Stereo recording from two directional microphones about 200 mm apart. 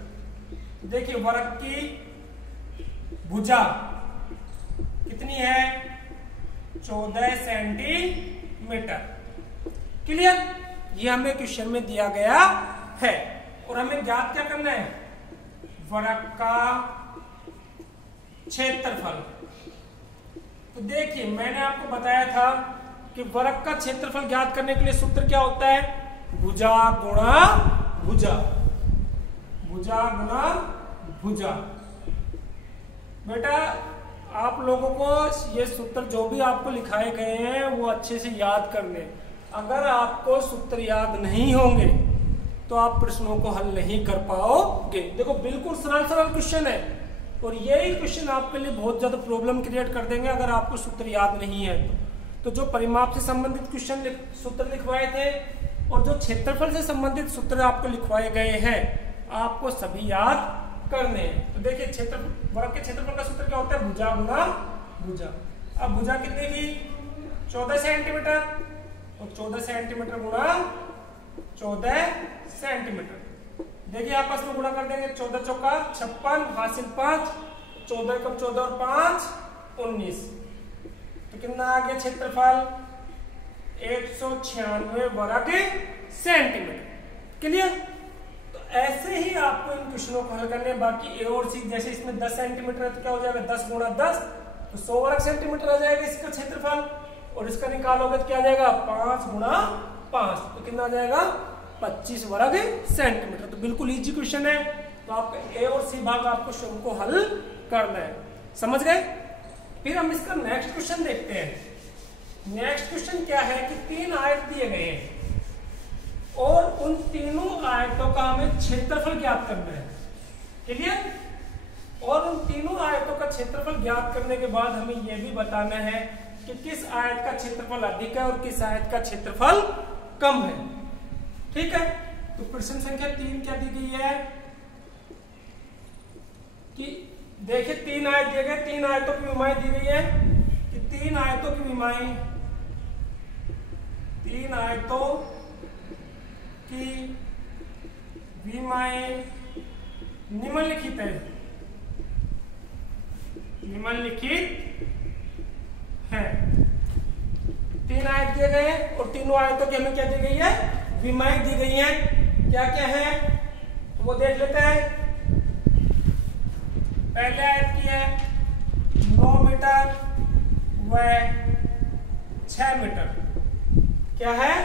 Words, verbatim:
देखिए वर्ग की भुजा कितनी है, चौदह सेंटीमीटर। क्लियर, ये हमें क्वेश्चन में दिया गया है और हमें ज्ञात क्या करना है, वर्ग का क्षेत्रफल। तो देखिए मैंने आपको बताया था कि वर्ग का क्षेत्रफल ज्ञात करने के लिए सूत्र क्या होता है, भुजा गुणा भुजा, भुजा गुणा भुजा। बेटा आप लोगों को ये सूत्र जो भी आपको लिखाए गए हैं वो अच्छे से याद कर लें। अगर आपको सूत्र याद नहीं होंगे तो आप प्रश्नों को हल नहीं कर पाओगे। देखो बिल्कुल सरल सरल क्वेश्चन है और यही क्वेश्चन आपके लिए बहुत ज्यादा प्रॉब्लम क्रिएट कर देंगे अगर आपको सूत्र याद नहीं है तो। तो जो परिमाप से संबंधित क्वेश्चन लिख, सूत्र लिखवाए थे और जो क्षेत्रफल से संबंधित सूत्र आपको लिखवाए गए हैं आपको सभी याद करने हैं। तो देखिए क्षेत्र वर्ग के क्षेत्रफल का सूत्र क्या होता है, भुजा गुणा भुजा। अब भुजा कितनी थी, चौदह सेंटीमीटर, और चौदह सेंटीमीटर गुणा चौदह सेंटीमीटर। देखिए आपस में गुणा कर देंगे, चौदह चौका छप्पन, हासिल पांच, चौदह कम चौदह और पांच उन्नीस। तो कितना आ गया क्षेत्रफल, एक सौ छियानवे वर्ग सेंटीमीटर। क्लियर, ऐसे ही आपको इन क्वेश्चनों को हल करने हैं। बाकी ए और सी जैसे इसमें दस सेंटीमीटर है तो क्या हो जाएगा, दस गुणा दस तो सौ वर्ग सेंटीमीटर आ जाएगा इसका क्षेत्रफल, और इसका निकालोगे तो क्या आ जाएगा, पांच गुणा पांच तो कितना आ जाएगा, पच्चीस वर्ग सेंटीमीटर। तो बिल्कुल इजी क्वेश्चन है। तो आपका ए और सी भाग आपको स्वयं को हल करना है, समझ गए। फिर हम इसका नेक्स्ट क्वेश्चन देखते हैं। नेक्स्ट क्वेश्चन क्या है कि तीन आयत दिए गए हैं और उन तीनों आयतों का हमें क्षेत्रफल ज्ञात करना है। क्लियर, और उन तीनों आयतों का क्षेत्रफल ज्ञात करने के बाद हमें यह भी बताना है कि किस आयत का क्षेत्रफल अधिक है और किस आयत का क्षेत्रफल कम है। ठीक है, तो प्रश्न संख्या तीन क्या दी गई है कि देखिए तीन आयत दिए गए, तीन आयतों की विमाएं दी गई है कि तीन आयतों की विमाएं तीन आयतों की विमाएं निम्नलिखित है निम्नलिखित है। तीन आयत दिए गए और तीनों आयतों की हमें क्या दी गई है, विमाएं दी गई हैं। क्या क्या है तो वो देख लेते हैं। पहले आयत की है नौ मीटर व छह मीटर। क्या है,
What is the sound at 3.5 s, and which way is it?
A woman's voice, 10° right (ahead or behind).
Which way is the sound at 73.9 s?
10° right (ahead or behind).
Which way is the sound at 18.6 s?
15° right (ahead or behind).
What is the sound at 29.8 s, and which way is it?
A man's voice, 10° right (ahead or behind).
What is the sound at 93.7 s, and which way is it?
A man's voice, 10° right (ahead or behind).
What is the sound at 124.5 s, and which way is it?
A man's voice, 10° right (ahead or behind).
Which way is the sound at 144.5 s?
15° right (ahead or behind).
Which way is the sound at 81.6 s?
5° right (ahead or behind).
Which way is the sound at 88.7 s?
10° right (ahead or behind).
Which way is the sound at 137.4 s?
10° right (ahead or behind).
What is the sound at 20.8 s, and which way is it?
A woman's voice, 10° right (ahead or behind).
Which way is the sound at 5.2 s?
10° right (ahead or behind).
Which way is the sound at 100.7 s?
15° right (ahead or behind).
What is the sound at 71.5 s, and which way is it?
A man's voice, 5° right (ahead or behind).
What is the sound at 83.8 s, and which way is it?
A man's voice, 5° right (ahead or behind).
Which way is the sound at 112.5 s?
5° right (ahead or behind).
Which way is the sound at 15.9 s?
15° right (ahead or behind).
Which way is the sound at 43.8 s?
Centre (ahead or behind).